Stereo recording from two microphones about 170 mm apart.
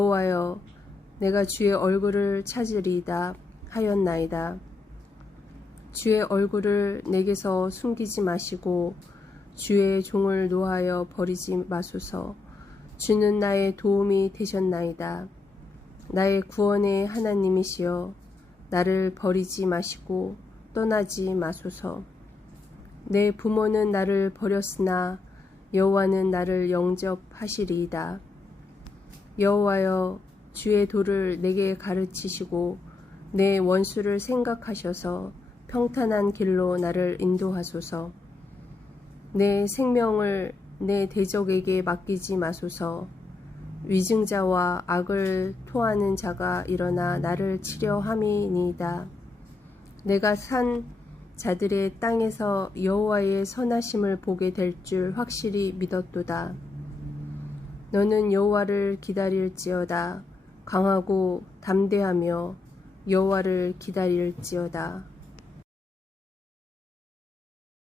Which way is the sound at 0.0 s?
15° left (ahead or behind).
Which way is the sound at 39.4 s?
15° left (ahead or behind).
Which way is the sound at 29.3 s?
15° left (ahead or behind).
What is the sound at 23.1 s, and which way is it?
Speech, 15° left (ahead or behind).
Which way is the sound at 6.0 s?
15° left (ahead or behind).